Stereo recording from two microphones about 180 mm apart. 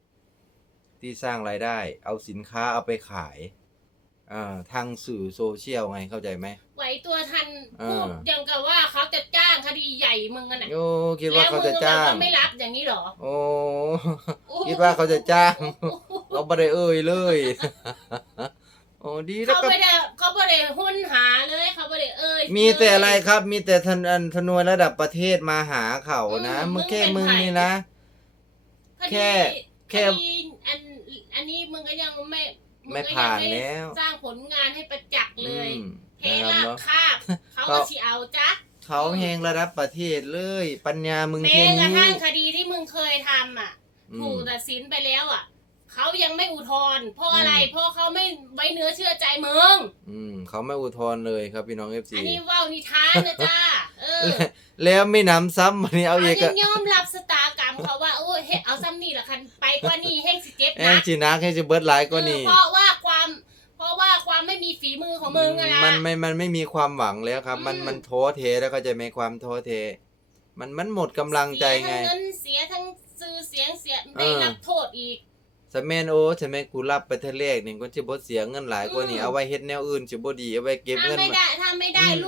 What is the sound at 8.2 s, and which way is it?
A woman's voice, 55° right (ahead or behind).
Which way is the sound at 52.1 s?
55° right (ahead or behind).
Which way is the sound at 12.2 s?
50° right (ahead or behind).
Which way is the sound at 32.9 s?
5° left (ahead or behind).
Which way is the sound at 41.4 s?
50° right (ahead or behind).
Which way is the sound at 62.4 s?
55° right (ahead or behind).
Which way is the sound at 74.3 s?
55° right (ahead or behind).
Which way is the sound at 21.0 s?
55° right (ahead or behind).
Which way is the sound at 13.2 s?
Centre (ahead or behind).